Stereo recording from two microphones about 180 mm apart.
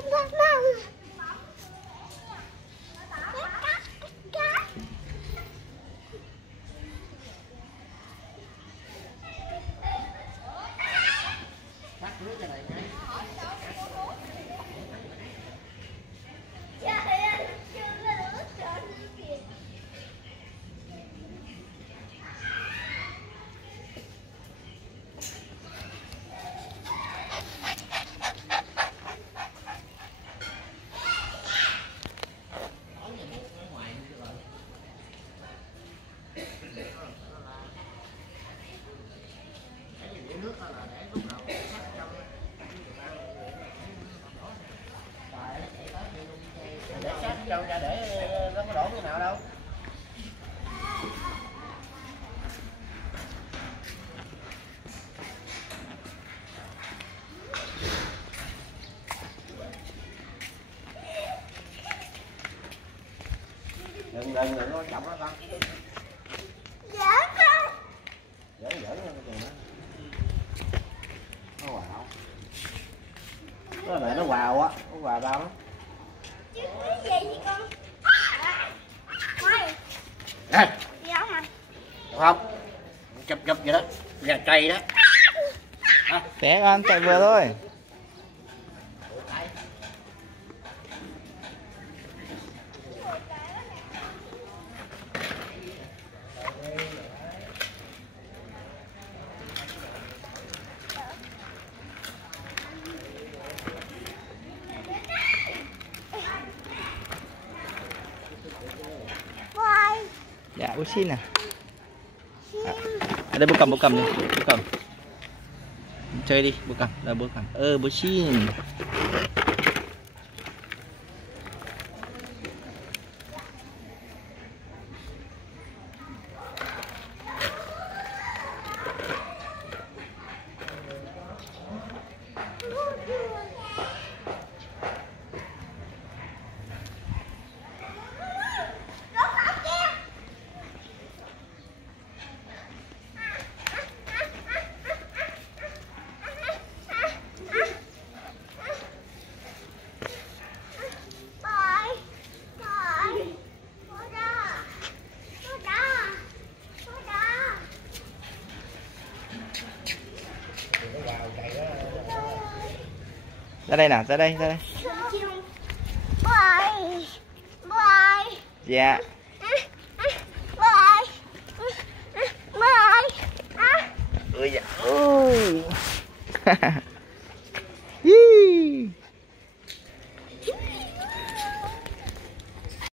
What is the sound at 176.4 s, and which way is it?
Speech, 10° right (ahead or behind).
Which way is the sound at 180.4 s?
20° left (ahead or behind).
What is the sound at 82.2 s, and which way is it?
A man's voice, centre (ahead or behind).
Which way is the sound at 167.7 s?
Centre (ahead or behind).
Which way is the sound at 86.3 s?
25° right (ahead or behind).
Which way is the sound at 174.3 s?
Centre (ahead or behind).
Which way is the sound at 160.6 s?
55° right (ahead or behind).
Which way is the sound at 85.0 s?
10° right (ahead or behind).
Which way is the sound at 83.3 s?
Centre (ahead or behind).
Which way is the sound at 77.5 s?
40° left (ahead or behind).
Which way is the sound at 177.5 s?
20° right (ahead or behind).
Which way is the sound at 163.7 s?
10° right (ahead or behind).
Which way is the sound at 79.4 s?
20° left (ahead or behind).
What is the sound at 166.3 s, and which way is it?
Child singing, 5° right (ahead or behind).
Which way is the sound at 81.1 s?
10° left (ahead or behind).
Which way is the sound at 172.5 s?
10° right (ahead or behind).